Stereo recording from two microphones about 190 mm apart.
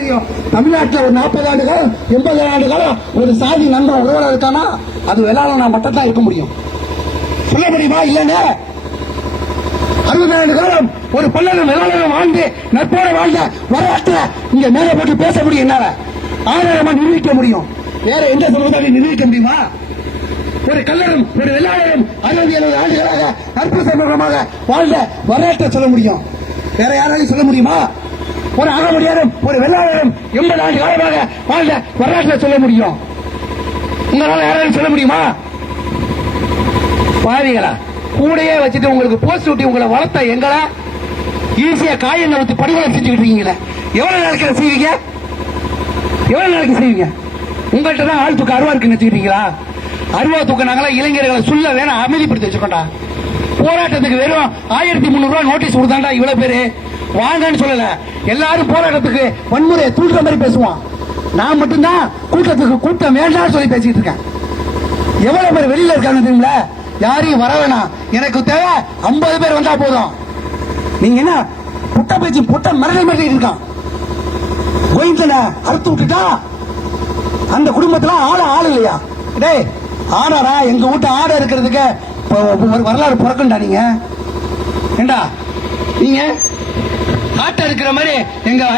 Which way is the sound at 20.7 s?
70° left (ahead or behind).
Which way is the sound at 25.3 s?
30° right (ahead or behind).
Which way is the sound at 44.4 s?
10° right (ahead or behind).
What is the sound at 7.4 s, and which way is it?
A man's voice, 45° left (ahead or behind).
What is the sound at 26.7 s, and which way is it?
A man's voice, 70° right (ahead or behind).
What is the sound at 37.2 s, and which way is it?
A man's voice, centre (ahead or behind).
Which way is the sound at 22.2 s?
35° left (ahead or behind).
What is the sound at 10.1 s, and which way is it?
A man's voice, 20° left (ahead or behind).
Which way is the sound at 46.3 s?
5° right (ahead or behind).